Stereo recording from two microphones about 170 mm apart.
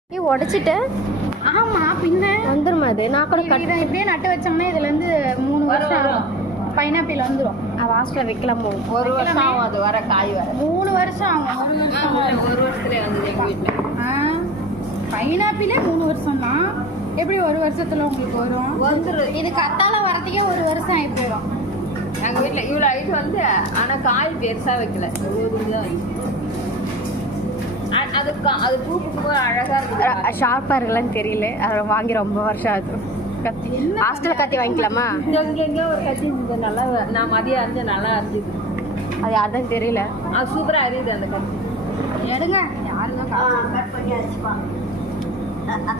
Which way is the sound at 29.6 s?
10° left (ahead or behind).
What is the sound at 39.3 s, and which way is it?
A woman's voice, 10° left (ahead or behind).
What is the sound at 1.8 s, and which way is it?
A woman's voice, 65° left (ahead or behind).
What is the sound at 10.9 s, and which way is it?
A woman's voice, 50° left (ahead or behind).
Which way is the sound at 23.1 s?
45° left (ahead or behind).